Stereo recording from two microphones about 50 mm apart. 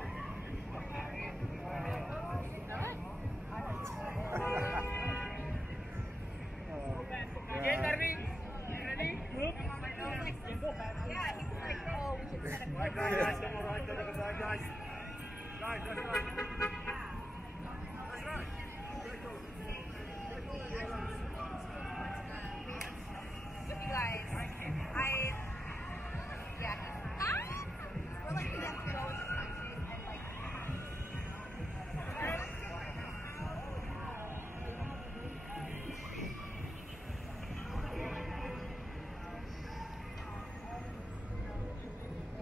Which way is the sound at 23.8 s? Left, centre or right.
Left.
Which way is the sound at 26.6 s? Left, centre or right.
Left.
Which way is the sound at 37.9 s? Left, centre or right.
Centre.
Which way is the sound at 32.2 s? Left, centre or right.
Left.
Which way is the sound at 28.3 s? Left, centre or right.
Left.